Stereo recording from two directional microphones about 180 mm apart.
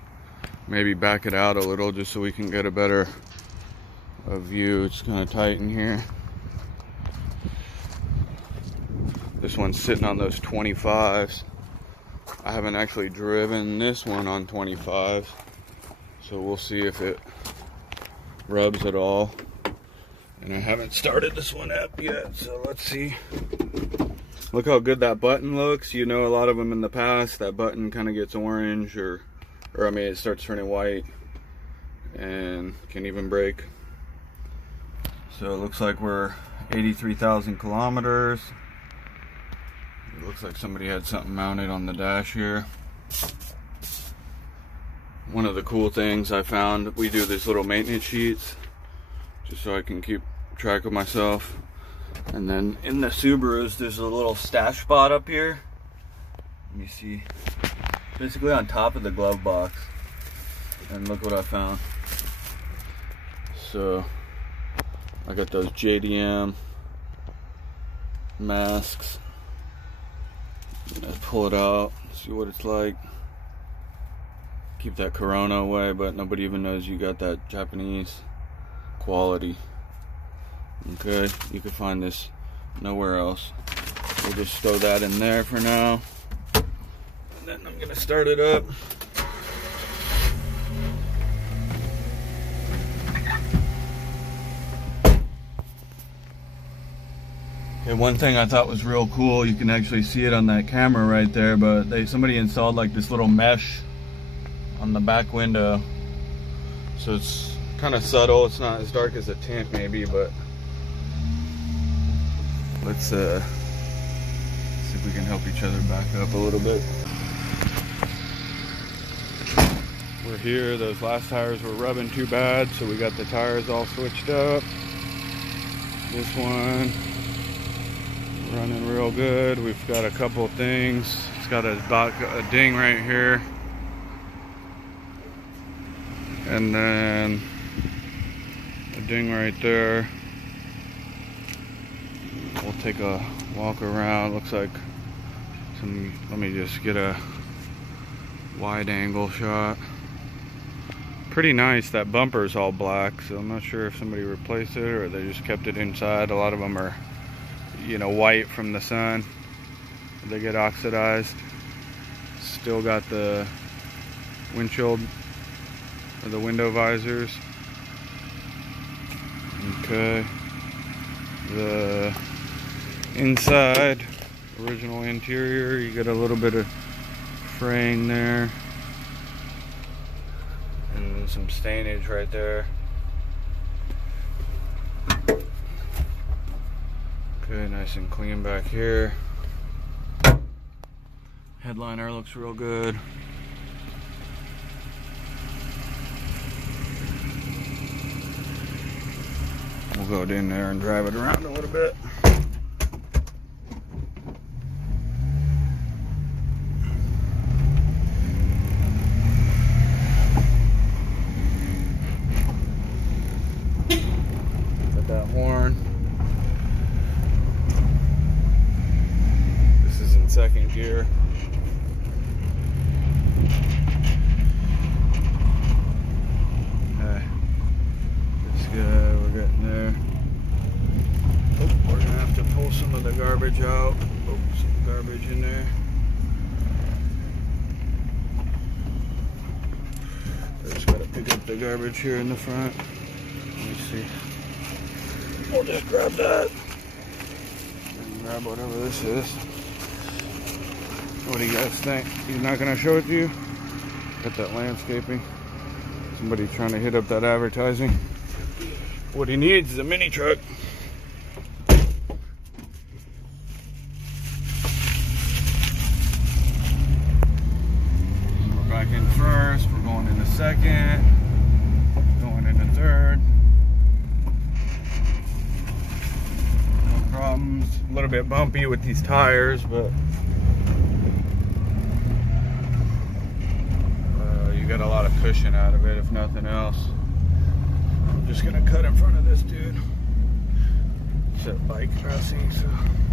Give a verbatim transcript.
maybe back it out a little just so we can get a better a view. It's kind of tight in here. This one's sitting on those twenty-fives. I haven't actually driven this one on twenty-fives, so we'll see if it rubs at all. And I haven't started this one up yet, so let's see. Look how good that button looks. You know, a lot of them in the past, that button kind of gets orange, or, or I mean, it starts turning white and can even break. So it looks like we're eighty-three thousand kilometers. It looks like somebody had something mounted on the dash here. One of the cool things I found, we do these little maintenance sheets just so I can keep track of myself. And then in the Subarus, there's a little stash spot up here. Let me see. Basically on top of the glove box. And look what I found. So I got those J D M masks. Let's pull it out, see what it's like. Keep that corona away, but nobody even knows you got that Japanese quality. Okay, you can find this nowhere else. We'll just stow that in there for now. And then I'm gonna start it up. Okay, one thing I thought was real cool, you can actually see it on that camera right there, but they somebody installed like this little mesh on the back window. So it's kind of subtle, it's not as dark as a tint maybe, but let's uh, see if we can help each other back up a little bit. We're here, those last tires were rubbing too bad, so we got the tires all switched up. This one running real good. We've got a couple things. It's got a, a ding right here. And then a ding right there. We'll take a walk around. Looks like some, let me just get a wide angle shot. Pretty nice. That bumper's all black, so I'm not sure if somebody replaced it or they just kept it inside. A lot of them are, you know, white from the sun. They get oxidized. Still got the windshield or the window visors. Okay. The inside, original interior, you get a little bit of fraying there. And some stainage right there. Okay, nice and clean back here. Headliner looks real good. We'll go in there and drive it around a little bit. Got that horn. This is in second gear. Okay. That's good. We're getting there. Oh, we're gonna have to pull some of the garbage out. Oh, some garbage in there. I just gotta pick up the garbage here in the front. Let me see. We'll just grab that. And grab whatever this is. What do you guys think? He's not gonna show it to you? Got that landscaping. Somebody trying to hit up that advertising. What he needs is a mini truck. We're back in first, we're going into second, going into third. No problems. A little bit bumpy with these tires, but uh, you got a lot of cushion out of it, if nothing else. I'm just gonna cut in front of this dude. It's a bike crossing, so.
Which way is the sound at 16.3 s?
25° left (ahead or behind).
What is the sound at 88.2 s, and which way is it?
Speech, 45° right (ahead or behind).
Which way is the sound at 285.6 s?
15° right (ahead or behind).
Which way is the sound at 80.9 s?
40° right (ahead or behind).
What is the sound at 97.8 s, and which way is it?
Speech, 35° left (ahead or behind).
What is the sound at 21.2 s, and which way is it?
A man's voice, 35° right (ahead or behind).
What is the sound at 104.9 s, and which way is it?
Speech, 25° left (ahead or behind).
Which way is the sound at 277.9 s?
5° right (ahead or behind).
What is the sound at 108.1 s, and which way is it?
Speech, 35° left (ahead or behind).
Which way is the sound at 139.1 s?
Centre (ahead or behind).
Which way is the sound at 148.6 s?
5° right (ahead or behind).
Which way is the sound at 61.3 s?
40° right (ahead or behind).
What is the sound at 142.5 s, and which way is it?
Vehicle, 5° right (ahead or behind).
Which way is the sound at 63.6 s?
30° right (ahead or behind).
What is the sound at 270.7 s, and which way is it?
Vehicle, centre (ahead or behind).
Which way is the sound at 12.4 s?
20° left (ahead or behind).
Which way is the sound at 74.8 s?
45° right (ahead or behind).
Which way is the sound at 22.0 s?
20° right (ahead or behind).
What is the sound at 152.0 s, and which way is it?
Speech, 5° right (ahead or behind).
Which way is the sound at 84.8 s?
50° right (ahead or behind).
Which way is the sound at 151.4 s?
10° left (ahead or behind).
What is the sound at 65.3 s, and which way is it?
Speech, 30° right (ahead or behind).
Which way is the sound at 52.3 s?
15° right (ahead or behind).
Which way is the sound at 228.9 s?
25° right (ahead or behind).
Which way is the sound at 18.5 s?
35° right (ahead or behind).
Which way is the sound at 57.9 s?
25° right (ahead or behind).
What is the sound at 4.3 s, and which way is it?
Speech, 20° left (ahead or behind).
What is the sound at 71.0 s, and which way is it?
Speech, 35° right (ahead or behind).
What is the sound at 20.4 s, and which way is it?
Speech, 50° right (ahead or behind).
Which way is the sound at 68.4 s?
30° right (ahead or behind).